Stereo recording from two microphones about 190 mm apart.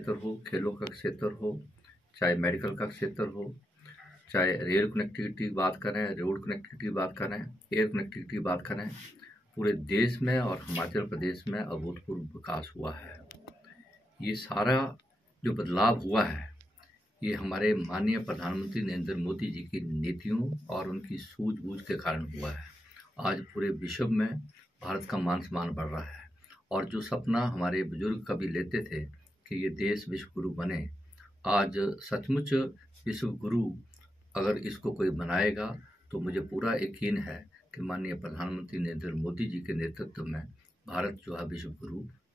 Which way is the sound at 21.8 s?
Centre (ahead or behind).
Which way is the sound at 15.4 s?
Centre (ahead or behind).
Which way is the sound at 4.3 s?
15° left (ahead or behind).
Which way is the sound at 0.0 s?
5° left (ahead or behind).